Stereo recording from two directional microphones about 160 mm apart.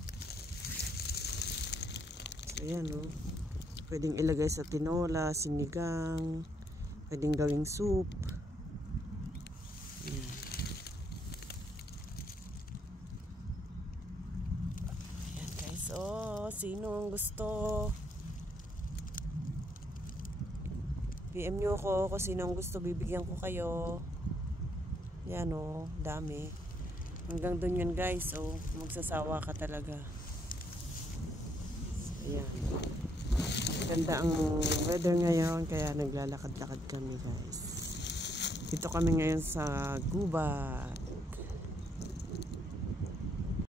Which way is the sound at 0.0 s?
80° left.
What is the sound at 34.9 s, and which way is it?
Speech, 20° right (ahead or behind).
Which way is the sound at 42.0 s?
90° left.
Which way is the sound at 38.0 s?
90° left.